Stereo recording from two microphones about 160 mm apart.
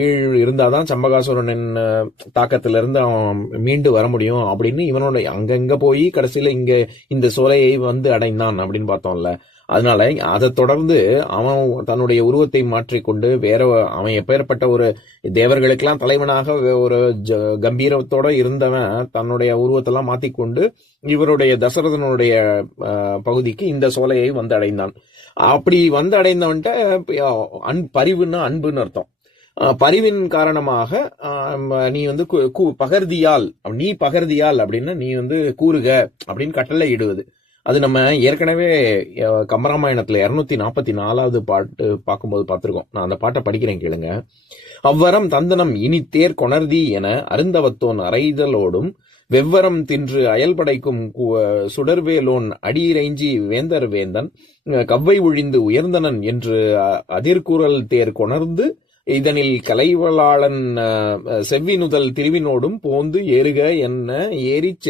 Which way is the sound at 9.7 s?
35° left (ahead or behind).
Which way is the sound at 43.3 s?
30° left (ahead or behind).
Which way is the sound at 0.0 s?
30° left (ahead or behind).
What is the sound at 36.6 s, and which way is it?
Speech, 40° left (ahead or behind).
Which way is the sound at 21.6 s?
30° left (ahead or behind).